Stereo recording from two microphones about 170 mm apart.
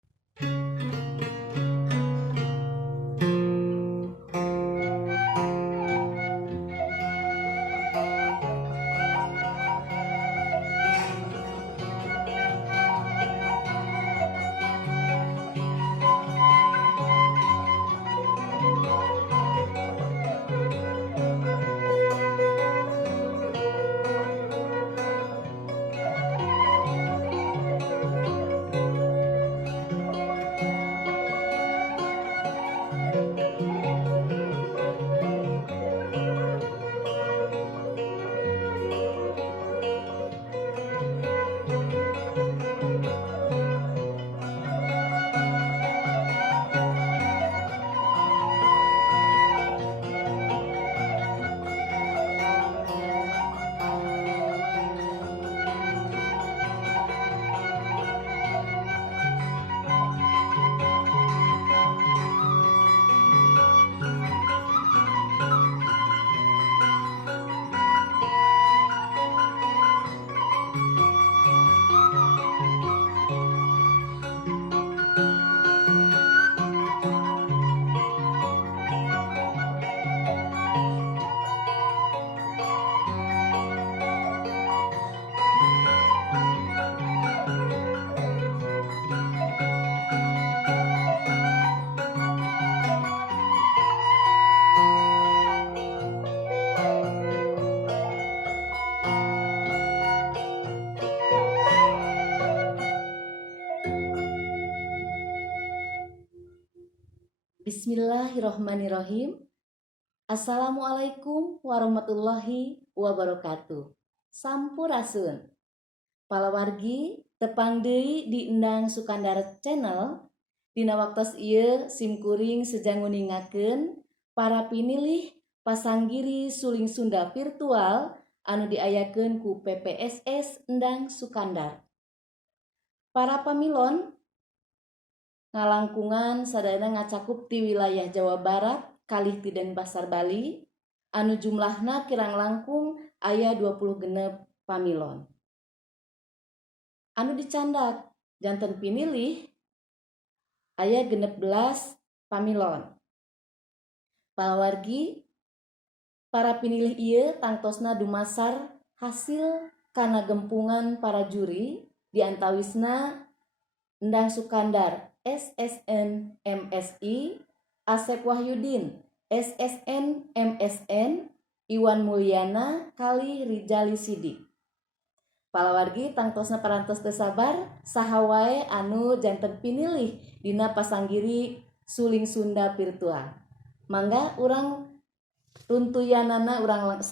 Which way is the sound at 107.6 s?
30° right (ahead or behind).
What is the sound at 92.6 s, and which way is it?
Music, 80° right.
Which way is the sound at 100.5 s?
60° right (ahead or behind).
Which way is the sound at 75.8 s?
65° right (ahead or behind).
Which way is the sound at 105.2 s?
70° right (ahead or behind).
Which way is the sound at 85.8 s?
75° right (ahead or behind).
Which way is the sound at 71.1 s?
75° right (ahead or behind).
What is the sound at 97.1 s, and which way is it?
Music, 65° right (ahead or behind).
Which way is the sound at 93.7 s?
70° right (ahead or behind).